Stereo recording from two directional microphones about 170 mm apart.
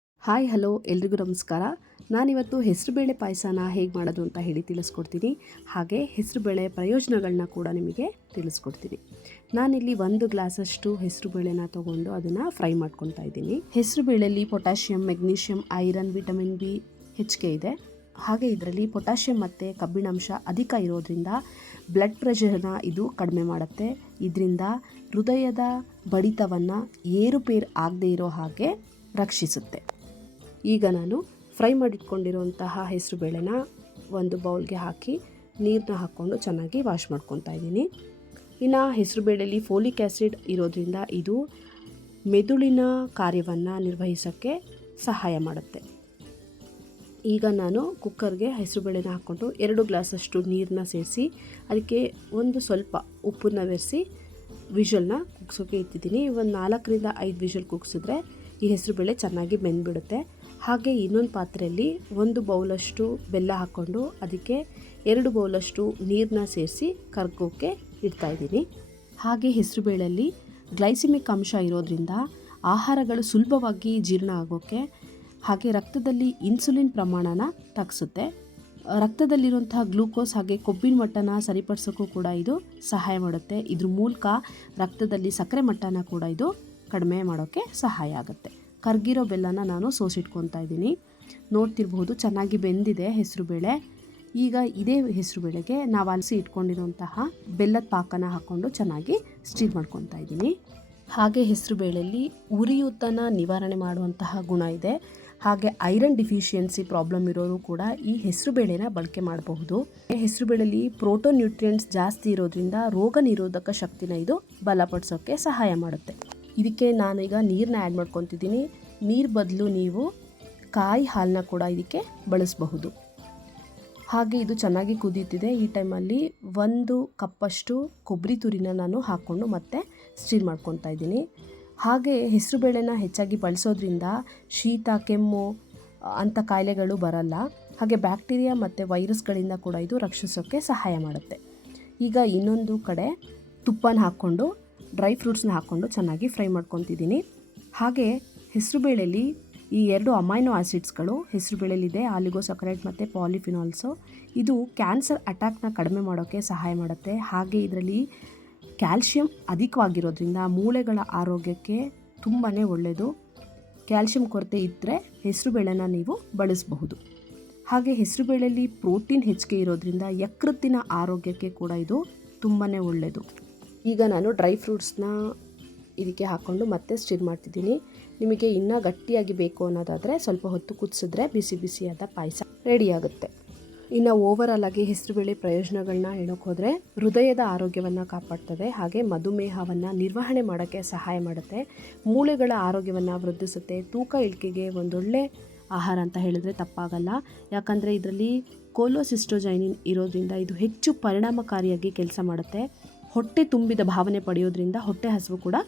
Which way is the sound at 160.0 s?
15° left (ahead or behind).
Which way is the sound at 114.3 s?
15° left (ahead or behind).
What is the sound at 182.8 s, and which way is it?
A woman's voice, 20° left (ahead or behind).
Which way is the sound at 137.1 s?
20° left (ahead or behind).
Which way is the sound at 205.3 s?
5° right (ahead or behind).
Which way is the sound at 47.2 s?
10° left (ahead or behind).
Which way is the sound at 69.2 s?
25° left (ahead or behind).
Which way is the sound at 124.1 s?
20° left (ahead or behind).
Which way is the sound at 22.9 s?
15° left (ahead or behind).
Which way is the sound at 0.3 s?
15° left (ahead or behind).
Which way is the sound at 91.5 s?
15° left (ahead or behind).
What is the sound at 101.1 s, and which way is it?
A woman's voice, 25° left (ahead or behind).